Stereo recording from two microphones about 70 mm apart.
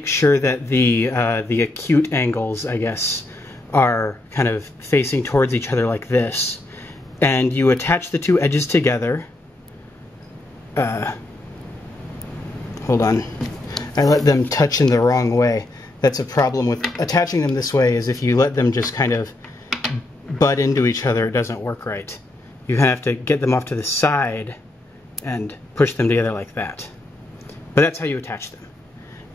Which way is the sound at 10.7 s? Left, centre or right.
Left.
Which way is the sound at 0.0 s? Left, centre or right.
Left.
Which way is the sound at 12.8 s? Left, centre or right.
Left.